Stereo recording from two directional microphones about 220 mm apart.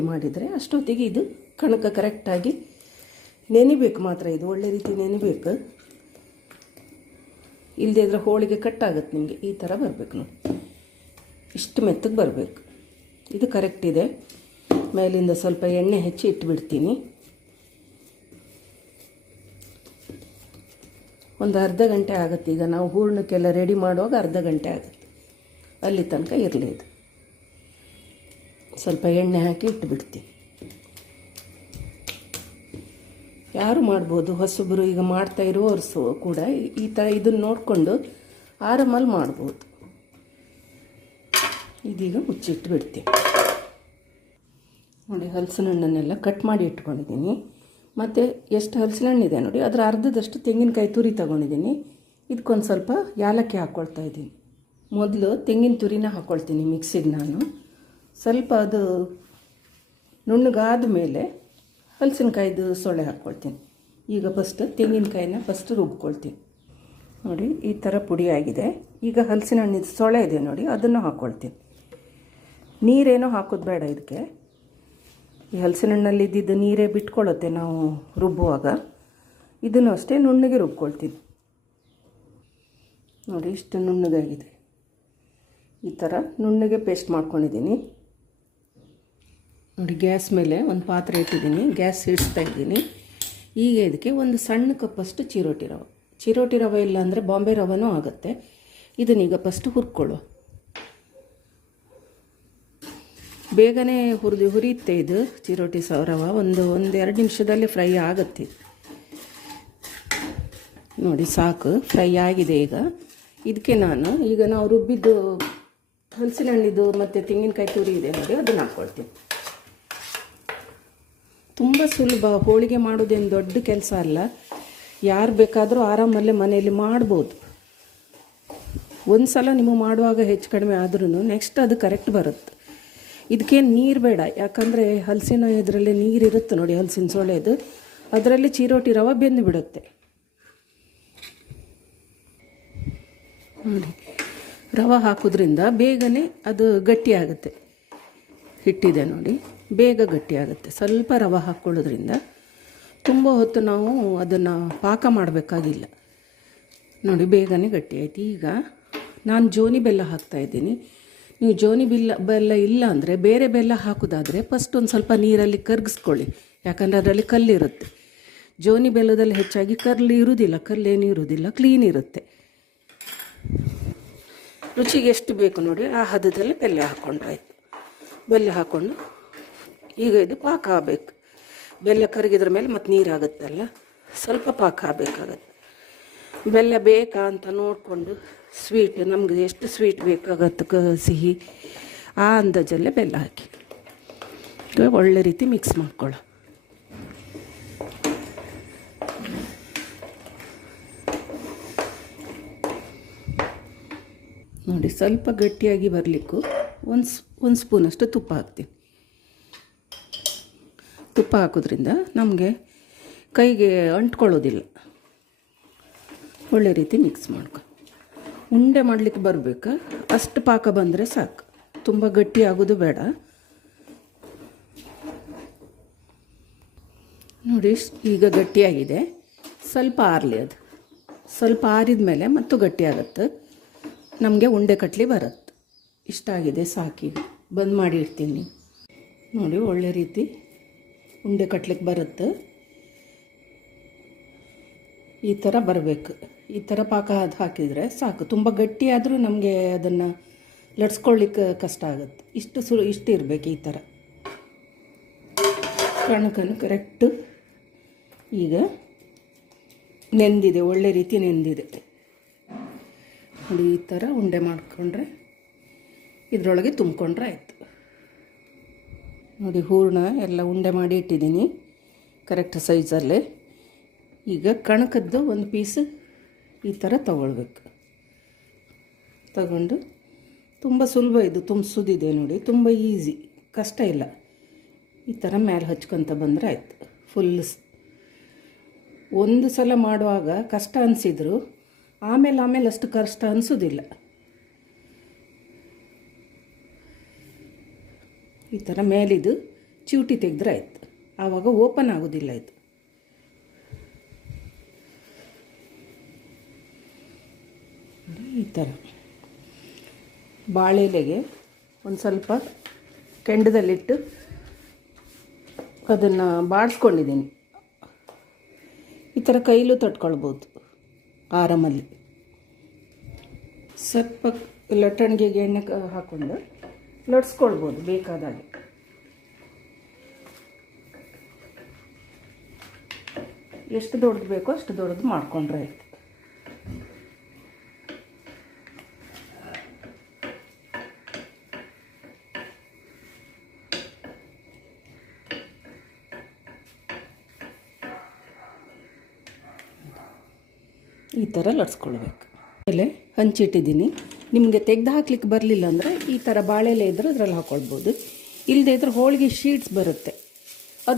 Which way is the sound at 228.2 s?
50° left (ahead or behind).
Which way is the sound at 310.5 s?
35° left (ahead or behind).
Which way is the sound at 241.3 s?
35° left (ahead or behind).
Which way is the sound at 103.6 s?
45° left (ahead or behind).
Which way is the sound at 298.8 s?
40° left (ahead or behind).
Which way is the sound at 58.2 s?
25° left (ahead or behind).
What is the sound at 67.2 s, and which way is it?
A woman's voice, 5° left (ahead or behind).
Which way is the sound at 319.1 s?
35° left (ahead or behind).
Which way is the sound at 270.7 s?
40° left (ahead or behind).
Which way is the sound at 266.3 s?
50° left (ahead or behind).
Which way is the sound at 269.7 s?
40° left (ahead or behind).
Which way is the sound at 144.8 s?
45° left (ahead or behind).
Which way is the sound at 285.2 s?
40° left (ahead or behind).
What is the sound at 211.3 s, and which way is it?
Speech, 55° left (ahead or behind).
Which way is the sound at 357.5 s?
40° left (ahead or behind).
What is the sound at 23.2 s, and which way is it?
Speech, 15° left (ahead or behind).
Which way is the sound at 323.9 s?
45° left (ahead or behind).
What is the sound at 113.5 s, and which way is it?
Speech, 40° left (ahead or behind).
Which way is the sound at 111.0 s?
35° left (ahead or behind).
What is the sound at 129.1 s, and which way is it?
Speech, 35° left (ahead or behind).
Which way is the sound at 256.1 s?
40° left (ahead or behind).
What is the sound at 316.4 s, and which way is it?
Speech, centre (ahead or behind).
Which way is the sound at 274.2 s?
40° left (ahead or behind).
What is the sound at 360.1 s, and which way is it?
Frying, 35° left (ahead or behind).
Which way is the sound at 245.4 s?
35° left (ahead or behind).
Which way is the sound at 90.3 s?
45° left (ahead or behind).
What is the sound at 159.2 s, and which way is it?
A woman's voice, 30° left (ahead or behind).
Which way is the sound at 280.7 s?
45° left (ahead or behind).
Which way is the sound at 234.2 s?
45° left (ahead or behind).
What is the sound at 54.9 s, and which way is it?
Speech, 30° left (ahead or behind).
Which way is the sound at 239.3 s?
35° left (ahead or behind).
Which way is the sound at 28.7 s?
30° left (ahead or behind).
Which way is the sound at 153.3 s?
45° left (ahead or behind).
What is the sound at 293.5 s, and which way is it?
A woman's voice, 40° left (ahead or behind).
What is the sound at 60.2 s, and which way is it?
A woman's voice, 15° left (ahead or behind).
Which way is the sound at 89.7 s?
45° left (ahead or behind).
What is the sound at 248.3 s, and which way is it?
Speech, 35° left (ahead or behind).